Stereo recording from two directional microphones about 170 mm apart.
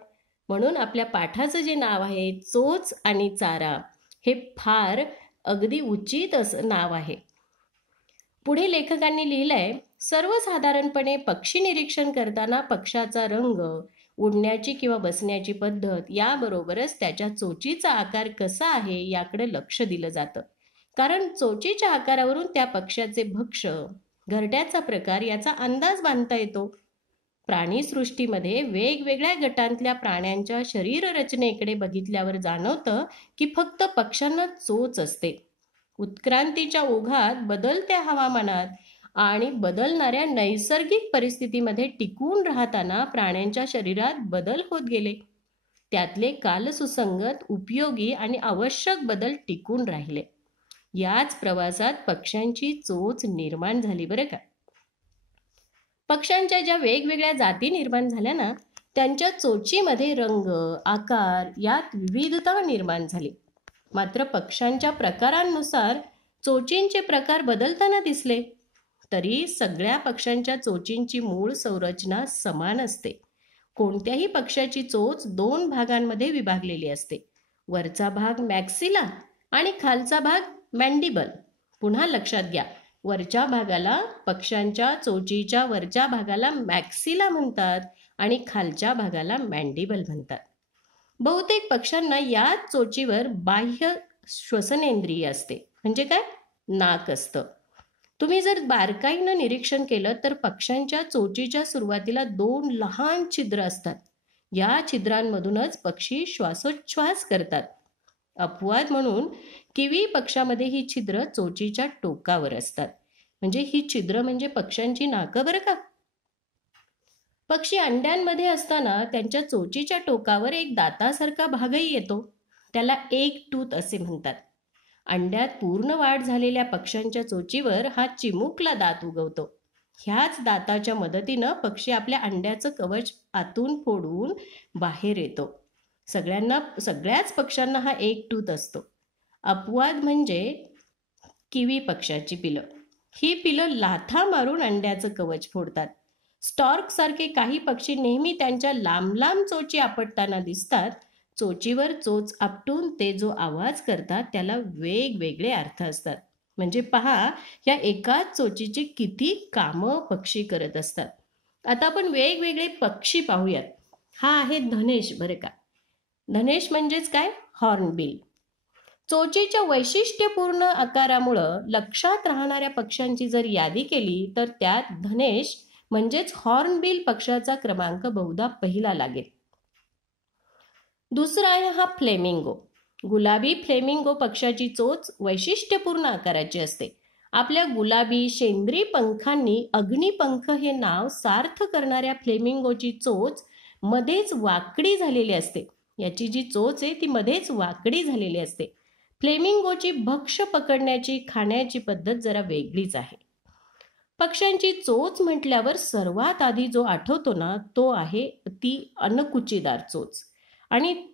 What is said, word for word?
म्हणून आपल्या पाठाचं जे नाव आहे चोच आणि चारा हे फार अगदी उचित असं नाव आहे. पुढे लेखकांनी लिहिलंय, सर्वसाधारणपणे पक्षी निरीक्षण करताना पक्षाचा रंग, उडण्याची किंवा बसण्याची पद्धत याबरोबरच त्याच्या चोचीचा आकार कसा आहे याकडे लक्ष दिलं जातं. कारण चोचीच्या आकारावरून त्या पक्ष्याचे भक्ष, घरट्याचा प्रकार याचा अंदाज बांधता येतो. प्राणीसृष्टीमध्ये वेगवेगळ्या गटांतल्या प्राण्यांच्या शरीर रचनेकडे बघितल्यावर जाणवतं की फक्त पक्ष्यांना चोच असते. उत्क्रांतीच्या ओघात, बदलत्या हवामानात आणि बदलणाऱ्या नैसर्गिक परिस्थितीमध्ये टिकून राहताना प्राण्यांच्या शरीरात बदल होत गेले. त्यातले कालसुसंगत, उपयोगी आणि आवश्यक बदल टिकून राहिले. याच प्रवासात पक्ष्यांची चोच निर्माण झाली बरं का. पक्ष्यांच्या ज्या वेगवेगळ्या जाती निर्माण झाल्या ना, त्यांच्या चोचीमध्ये रंग, आकार यात विविधता निर्माण झाली. मात्र पक्ष्यांच्या प्रकारांनुसार चोचींचे प्रकार बदलताना दिसले. तरी सगळ्या पक्ष्यांच्या चोचींची मूळ संरचना समान असते. कोणत्याही पक्ष्याची चोच दोन भागांमध्ये विभागलेली असते. वरचा भाग मॅक्सिला आणि खालचा भाग मॅन्डिबल. पुन्हा लक्षात घ्या, वरच्या भागाला, पक्ष्यांच्या चोचीच्या वरच्या भागाला मॅक्सिला म्हणतात आणि खालच्या भागाला मॅन्डिबल म्हणतात. बहुतेक पक्ष्यांना याच चोचीवर बाह्य श्वसनेंद्रिय असते. म्हणजे काय? नाक असतं. तुम्ही जर बारकाईनं निरीक्षण केलं तर पक्ष्यांच्या चोचीच्या सुरुवातीला दोन लहान छिद्र असतात. या छिद्रांमधूनच पक्षी श्वासोच्छ्वास करतात. अपवाद म्हणून किवी पक्षामध्ये ही छिद्र चोचीच्या टोकावर असतात. म्हणजे ही छिद्र म्हणजे पक्ष्यांची नाकं बरं का. पक्षी अंड्यांमध्ये असताना त्यांच्या चोचीच्या टोकावर एक दातासारखा भागही येतो. त्याला एक टूथ असे म्हणतात. अंड्यात पूर्ण वाढ झालेल्या पक्ष्यांच्या चोचीवर हा चिमुकला दात उगवतो. ह्याच दाताच्या मदतीनं पक्षी आपल्या अंड्याचं कवच आतून फोडून बाहेर येतो. सगळ्यांना सगळ्याच पक्ष्यांना हा एक टूथ असतो. अपवाद म्हणजे किवी पक्षाची पिलं. ही पिलं लाथा मारून अंड्याचं कवच फोडतात. स्टॉर्क सारखे काही पक्षी नेहमी त्यांच्या लांब लांब चोची आपटताना दिसतात. चोचीवर चोच आपटून ते जो आवाज करतात त्याला वेगवेगळे अर्थ असतात. म्हणजे पहा, या एकाच चोचीची किती कामं पक्षी करत असतात. आता आपण वेगवेगळे पक्षी पाहूयात. हा आहे धनेश बरं का. धनेश म्हणजेच काय? हॉर्नबिल. चोचीच्या वैशिष्ट्यपूर्ण आकारामुळं लक्षात राहणाऱ्या पक्ष्यांची जर यादी केली तर त्यात धनेश म्हणजेच हॉर्नबिल पक्षाचा क्रमांक बहुधा पहिला लागेल. दुसरा आहे हा फ्लेमिंगो. गुलाबी फ्लेमिंगो पक्षाची चोच वैशिष्ट्यपूर्ण आकाराची असते. आपल्या गुलाबी शेंद्री पंखांनी अग्निपंख हे नाव सार्थ करणाऱ्या फ्लेमिंगोची चोच मध्येच वाकडी झालेली असते. याची जी चोच आहे ती मध्येच वाकडी झालेली असते. फ्लेमिंगोची भक्ष पकडण्याची, खाण्याची पद्धत जरा वेगळीच आहे. पक्ष्यांची चोच म्हटल्यावर सर्वात आधी जो आठवतो ना तो आहे ती अनकुचीदार चोच. आणि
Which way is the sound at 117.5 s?
40° left (ahead or behind).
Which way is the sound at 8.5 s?
35° left (ahead or behind).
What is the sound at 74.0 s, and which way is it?
A woman's voice, 45° left (ahead or behind).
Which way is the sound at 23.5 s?
35° left (ahead or behind).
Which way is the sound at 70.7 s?
45° left (ahead or behind).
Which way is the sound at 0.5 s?
30° left (ahead or behind).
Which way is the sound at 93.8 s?
40° left (ahead or behind).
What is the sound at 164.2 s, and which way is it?
A woman's voice, 30° left (ahead or behind).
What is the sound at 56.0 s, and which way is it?
A woman's voice, 35° left (ahead or behind).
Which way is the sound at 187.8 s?
35° left (ahead or behind).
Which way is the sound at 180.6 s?
25° left (ahead or behind).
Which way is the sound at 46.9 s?
30° left (ahead or behind).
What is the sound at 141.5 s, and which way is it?
A woman's voice, 40° left (ahead or behind).